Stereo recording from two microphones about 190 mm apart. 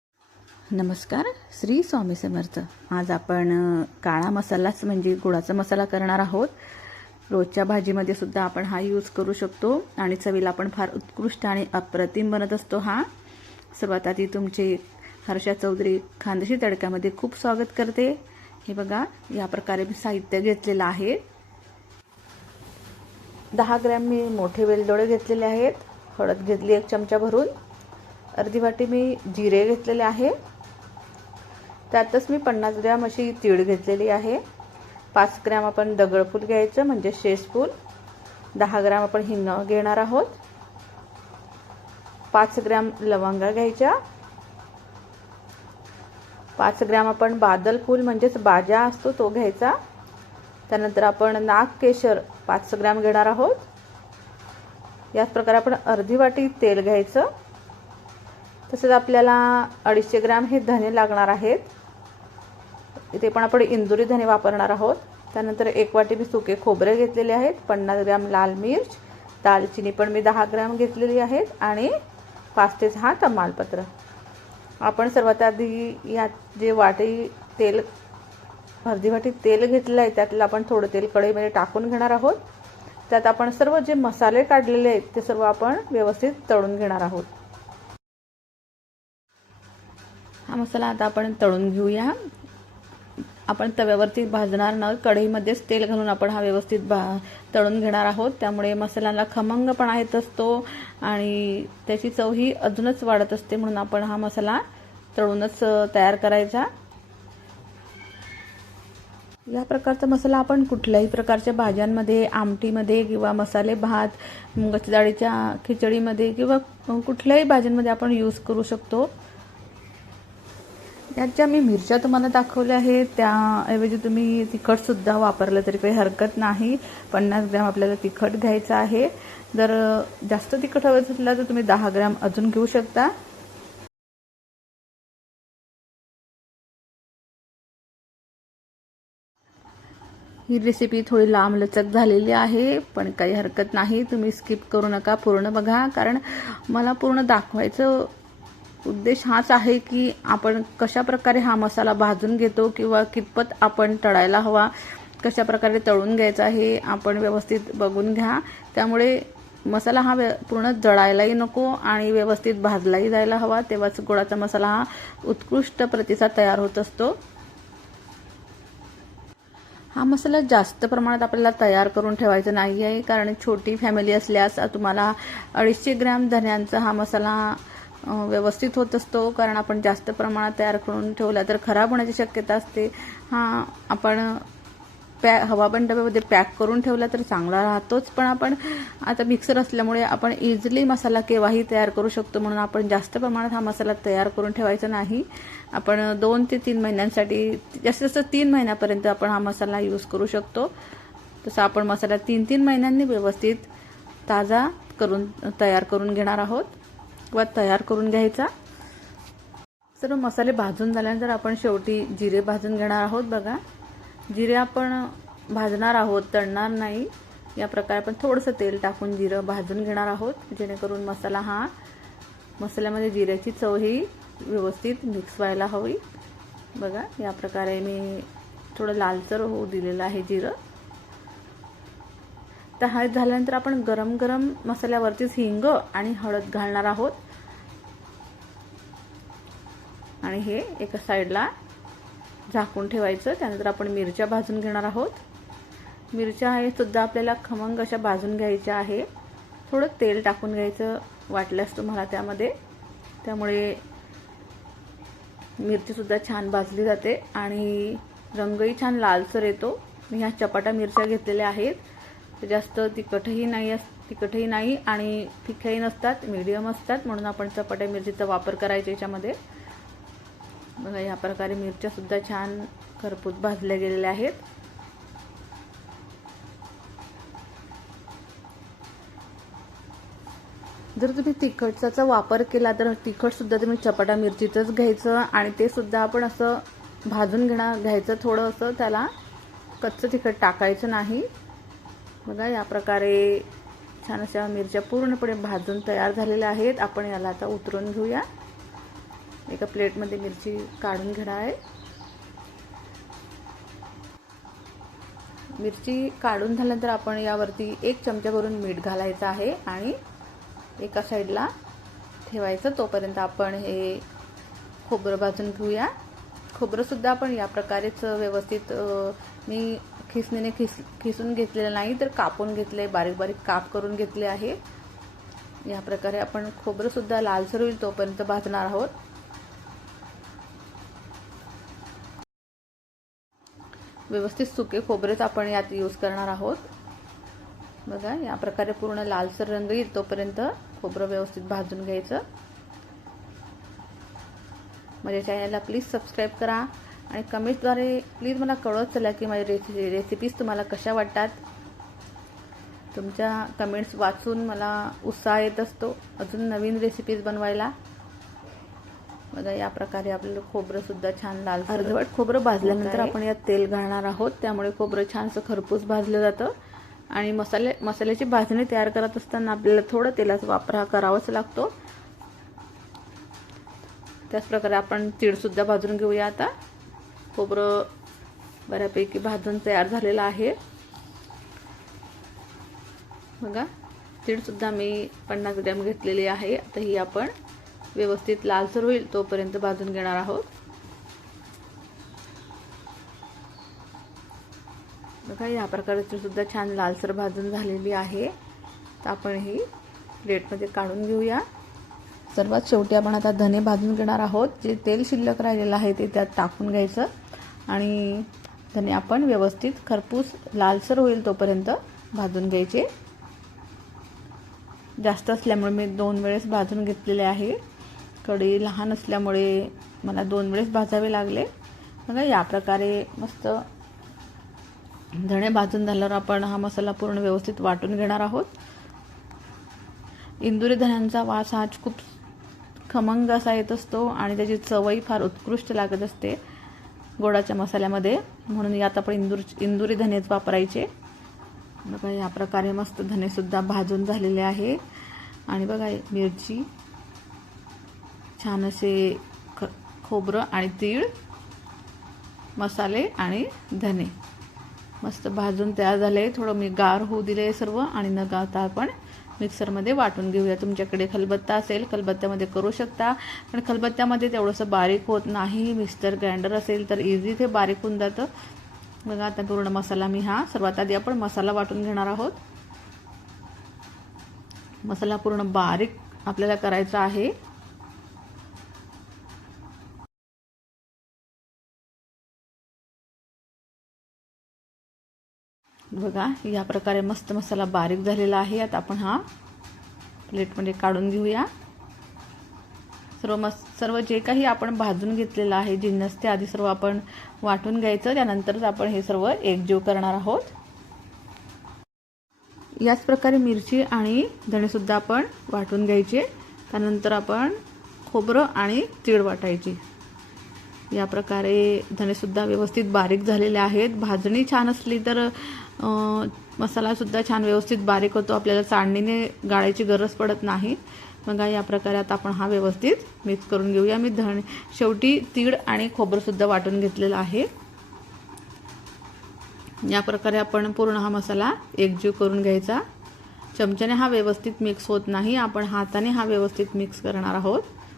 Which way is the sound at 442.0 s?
10° left (ahead or behind).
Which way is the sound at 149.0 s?
15° left (ahead or behind).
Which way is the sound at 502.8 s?
20° left (ahead or behind).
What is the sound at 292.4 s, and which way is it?
Speech, 15° left (ahead or behind).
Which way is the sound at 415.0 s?
10° left (ahead or behind).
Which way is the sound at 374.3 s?
5° left (ahead or behind).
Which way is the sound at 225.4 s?
10° left (ahead or behind).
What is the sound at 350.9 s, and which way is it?
A woman's voice, 5° left (ahead or behind).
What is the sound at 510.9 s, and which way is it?
Speech, 5° left (ahead or behind).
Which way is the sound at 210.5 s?
10° left (ahead or behind).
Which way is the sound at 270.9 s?
5° left (ahead or behind).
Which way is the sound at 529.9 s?
Centre (ahead or behind).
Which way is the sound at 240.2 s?
10° left (ahead or behind).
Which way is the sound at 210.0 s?
10° left (ahead or behind).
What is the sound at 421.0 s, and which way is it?
A woman's voice, 10° left (ahead or behind).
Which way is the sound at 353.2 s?
10° left (ahead or behind).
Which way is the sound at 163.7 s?
10° left (ahead or behind).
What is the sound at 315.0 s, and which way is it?
A woman's voice, 10° left (ahead or behind).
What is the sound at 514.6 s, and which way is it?
A woman's voice, 5° left (ahead or behind).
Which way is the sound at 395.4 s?
10° left (ahead or behind).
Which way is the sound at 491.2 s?
5° left (ahead or behind).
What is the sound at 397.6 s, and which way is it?
A woman's voice, 15° left (ahead or behind).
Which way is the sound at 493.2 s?
5° left (ahead or behind).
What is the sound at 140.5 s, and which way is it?
A woman's voice, 20° left (ahead or behind).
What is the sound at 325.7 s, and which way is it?
A woman's voice, 10° left (ahead or behind).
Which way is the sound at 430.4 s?
5° left (ahead or behind).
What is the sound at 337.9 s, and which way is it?
Speech, 10° left (ahead or behind).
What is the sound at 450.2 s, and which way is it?
A woman's voice, centre (ahead or behind).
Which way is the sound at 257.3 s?
10° left (ahead or behind).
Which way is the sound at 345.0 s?
10° left (ahead or behind).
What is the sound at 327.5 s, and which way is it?
Speech, 10° left (ahead or behind).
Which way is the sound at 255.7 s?
10° left (ahead or behind).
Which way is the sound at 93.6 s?
10° left (ahead or behind).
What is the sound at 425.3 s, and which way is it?
Speech, 10° left (ahead or behind).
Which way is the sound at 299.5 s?
15° left (ahead or behind).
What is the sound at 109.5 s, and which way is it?
A woman's voice, 10° left (ahead or behind).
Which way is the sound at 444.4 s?
10° left (ahead or behind).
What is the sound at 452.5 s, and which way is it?
A woman's voice, 5° left (ahead or behind).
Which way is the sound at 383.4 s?
5° left (ahead or behind).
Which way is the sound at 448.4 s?
10° left (ahead or behind).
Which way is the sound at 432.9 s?
5° left (ahead or behind).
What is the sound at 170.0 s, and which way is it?
A woman's voice, 25° left (ahead or behind).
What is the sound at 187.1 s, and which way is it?
A woman's voice, 15° left (ahead or behind).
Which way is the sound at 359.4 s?
10° left (ahead or behind).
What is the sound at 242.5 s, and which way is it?
A woman's voice, 10° left (ahead or behind).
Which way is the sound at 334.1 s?
5° left (ahead or behind).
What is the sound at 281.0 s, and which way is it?
Speech, 15° left (ahead or behind).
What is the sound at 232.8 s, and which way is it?
A woman's voice, 10° left (ahead or behind).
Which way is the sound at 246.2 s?
10° left (ahead or behind).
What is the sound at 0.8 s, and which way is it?
A woman's voice, 20° left (ahead or behind).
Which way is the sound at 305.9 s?
10° left (ahead or behind).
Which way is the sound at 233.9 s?
10° left (ahead or behind).